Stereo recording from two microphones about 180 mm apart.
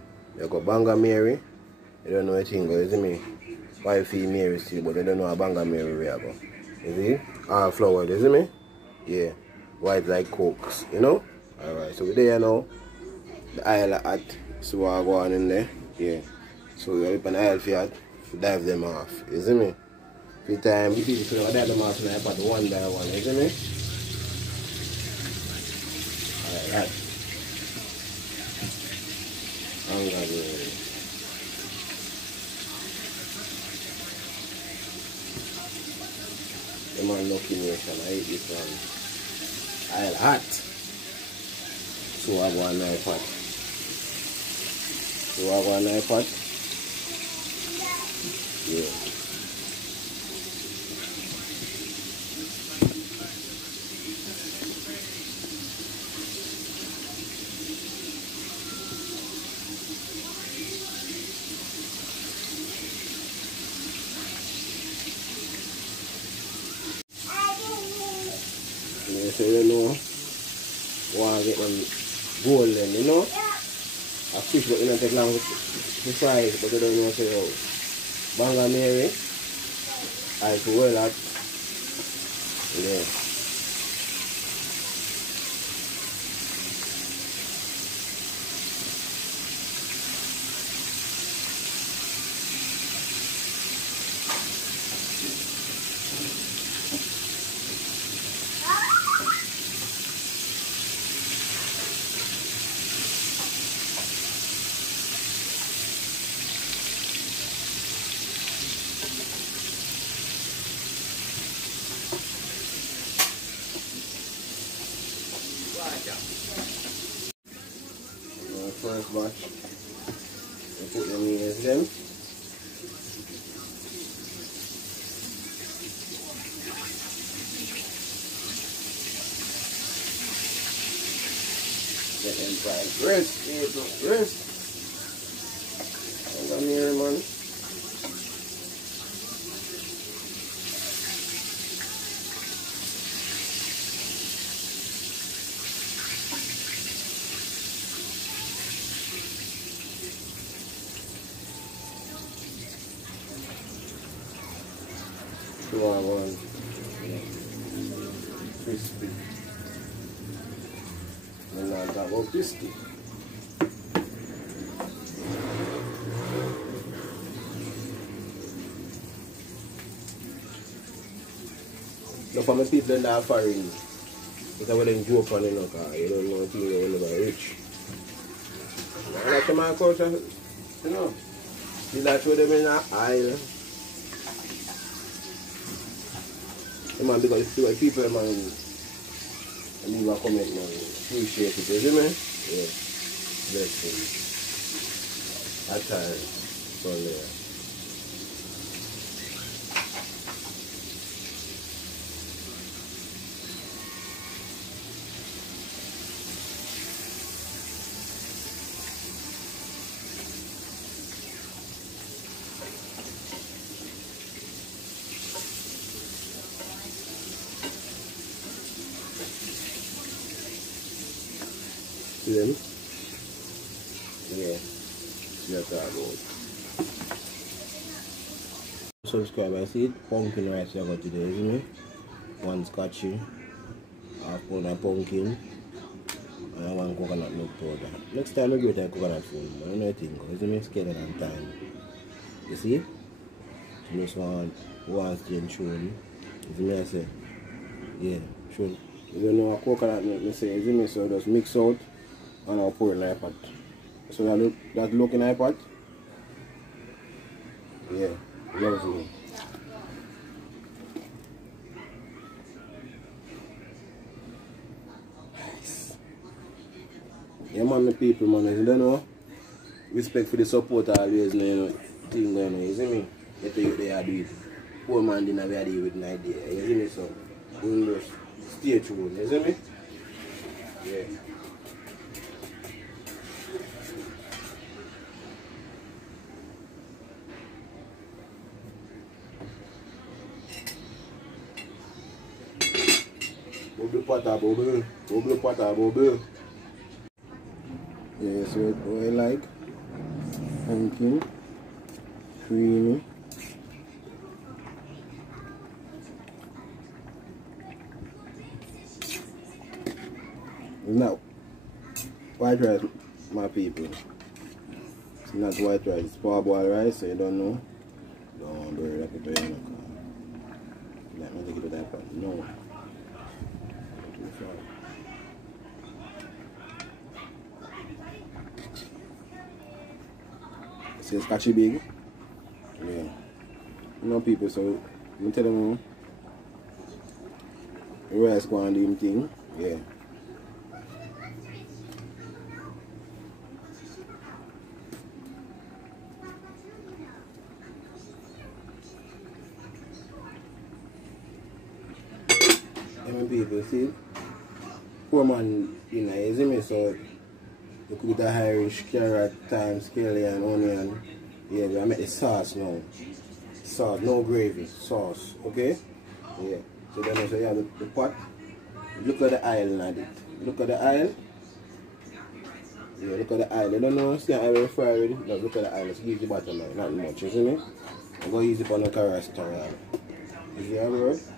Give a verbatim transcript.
You got Banga Mary. You don't know a thing, you see me? Wifey Mary still, but you don't know a Banga Mary we have. You see? All flowered, you see me? Yeah. White like cokes, you know? Alright, so we're there now. The aisle are at. So I go on in there. Yeah. So we open the aisle for you to dive them off. You see me? Every time you see so I dive them off and I put one by one, you see me? Alright. Banga Mary. The man lucky nation, I hate this one. I'll hot. So I go on iPad. So I go on iPad. Yeah. So you know, want to get them golden, you know? A fish but you don't take long to fry it, but you don't know so you Banga Mary, I can well that. Yeah. First batch, we put the mayonnaise then. Get them fried rest, rest, rest. Banga Mary, man. Two hour one. Yeah. Crispy. And now that was crispy. Now for my people that are foreign, it's a wedding joke on it, you don't know if you're never rich. I like my culture, you know. You like to show them in the aisle. Man, because the people, man, leave a comment, man, appreciate it, you see me? Yeah, blessing. At times, so there. Then, yeah, that's how it goes. Subscribe, I see it. Pumpkin rice I got today, isn't it? One scotchy, half pound of pumpkin, and one coconut milk powder. Next time I get a coconut food, but I know what I think, isn't it? Scared on time. You see? So this one, one skin shown. Isn't it? I say? Yeah, shown. You don't know what coconut milk I say, isn't it? So just mix out. And I'll pour it in the pot. So that look, that look in the pot. Yeah, lovely. Nice. Yeah, man, the people, man, you don't know. Respect for the support always, you know. Thing going on, you see me? You tell you they are doing it. Poor man didn't have a idea with an idea, you see me? So, you just stay tuned, you see me? Yeah. Bubble pata bubble, bubble pata bubble. Yeah, so what I like. Pumpkin, creamy. It's not white rice, my people. It's not white rice, it's parboiled rice, so you don't know. Don't worry, I put it in the car. Let me take it to that part. No. See, it's catchy big. Yeah. You know people, so I tell them the rice go on the same thing. Yeah. And people see, poor man, you know, you see me, so you cook with the Irish carrot, thyme, scallion, onion. Yeah, we make the sauce now. Sauce, no gravy, sauce, okay? Yeah. So then I say, yeah, the, the pot. Look at the aisle in it. Look at the aisle. Yeah, look at the aisle. You don't know, see I will fry already. No, look at the aisle. Let's give the bottom line, not much, you see me? I'm going to use it on the carrot. You see how it works?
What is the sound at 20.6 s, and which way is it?
Speech, 15° left (ahead or behind).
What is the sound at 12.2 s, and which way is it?
Speech, 15° left (ahead or behind).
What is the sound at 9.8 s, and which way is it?
Speech, 10° left (ahead or behind).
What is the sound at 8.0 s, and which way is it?
Speech, 20° left (ahead or behind).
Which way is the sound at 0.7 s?
20° left (ahead or behind).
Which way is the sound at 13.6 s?
5° left (ahead or behind).